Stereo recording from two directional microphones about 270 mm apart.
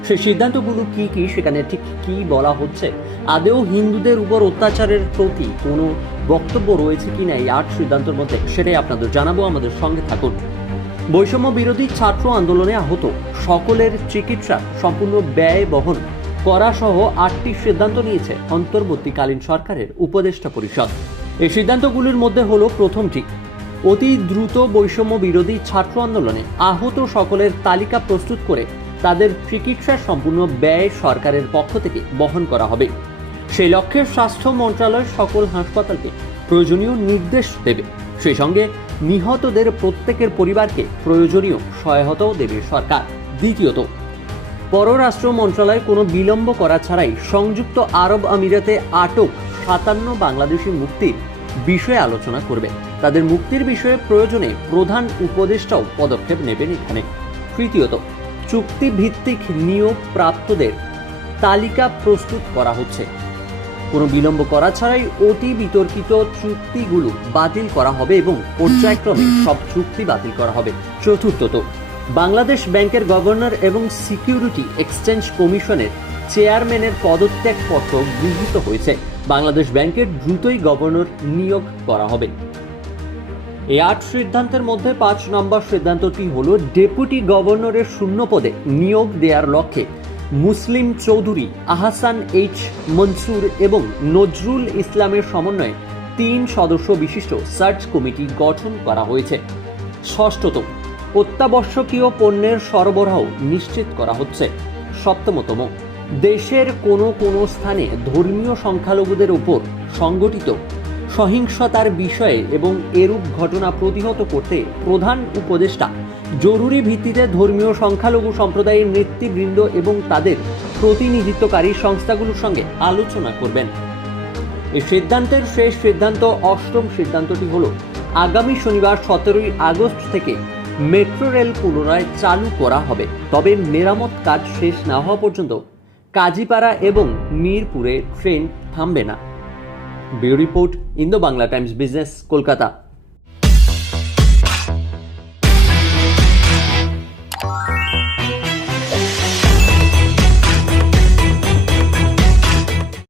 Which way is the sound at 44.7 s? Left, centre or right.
Centre.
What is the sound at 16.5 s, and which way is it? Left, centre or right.
A man's voice, centre.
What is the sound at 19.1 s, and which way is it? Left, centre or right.
A man's voice, centre.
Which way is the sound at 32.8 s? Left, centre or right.
Centre.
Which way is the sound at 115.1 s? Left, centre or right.
Centre.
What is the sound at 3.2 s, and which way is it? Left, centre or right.
A man's voice, centre.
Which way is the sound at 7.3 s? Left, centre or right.
Centre.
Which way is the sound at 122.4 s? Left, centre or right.
Right.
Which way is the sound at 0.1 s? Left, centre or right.
Centre.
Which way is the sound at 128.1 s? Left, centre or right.
Centre.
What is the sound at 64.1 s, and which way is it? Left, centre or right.
Speech, centre.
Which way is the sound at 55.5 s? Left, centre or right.
Centre.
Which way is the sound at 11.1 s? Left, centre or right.
Centre.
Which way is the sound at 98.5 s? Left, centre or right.
Centre.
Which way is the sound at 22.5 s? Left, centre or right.
Centre.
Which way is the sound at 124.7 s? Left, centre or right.
Centre.